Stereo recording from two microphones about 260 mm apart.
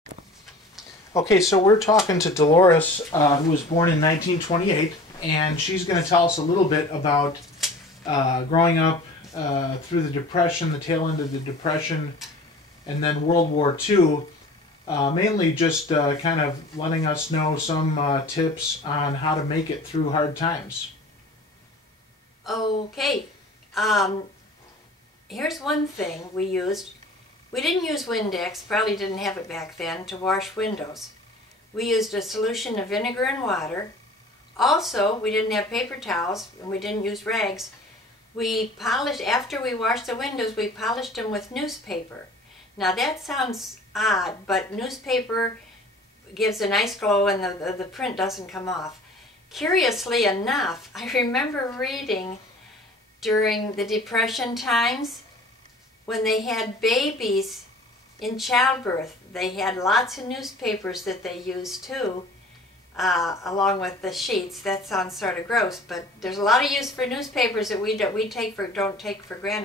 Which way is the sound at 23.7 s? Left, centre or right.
Centre.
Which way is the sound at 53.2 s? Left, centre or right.
Centre.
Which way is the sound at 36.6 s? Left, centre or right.
Centre.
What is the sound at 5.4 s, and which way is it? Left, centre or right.
Speech, left.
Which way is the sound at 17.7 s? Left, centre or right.
Left.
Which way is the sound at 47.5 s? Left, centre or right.
Centre.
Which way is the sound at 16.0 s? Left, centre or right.
Centre.